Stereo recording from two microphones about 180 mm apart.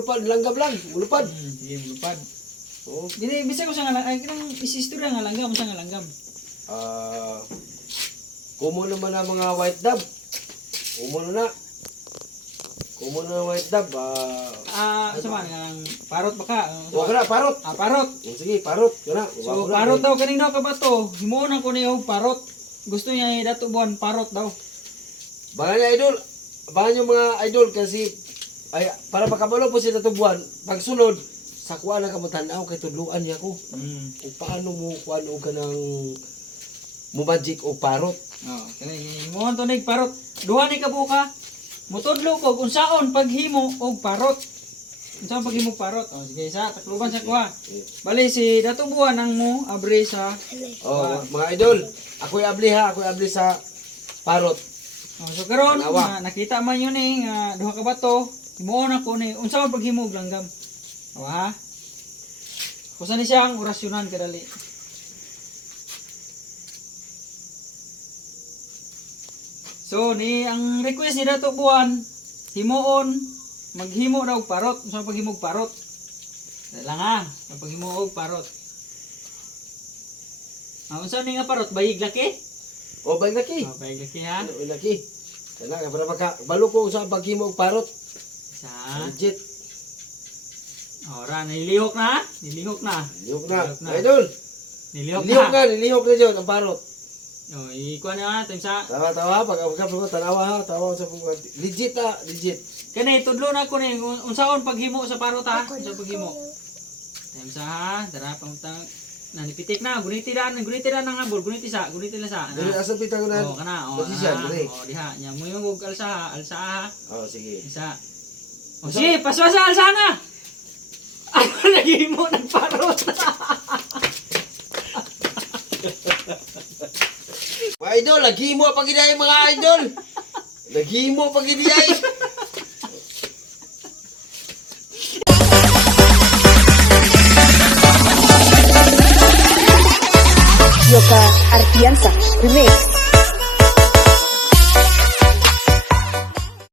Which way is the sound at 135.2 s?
Centre (ahead or behind).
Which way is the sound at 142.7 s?
Centre (ahead or behind).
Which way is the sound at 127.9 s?
20° left (ahead or behind).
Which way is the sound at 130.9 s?
25° left (ahead or behind).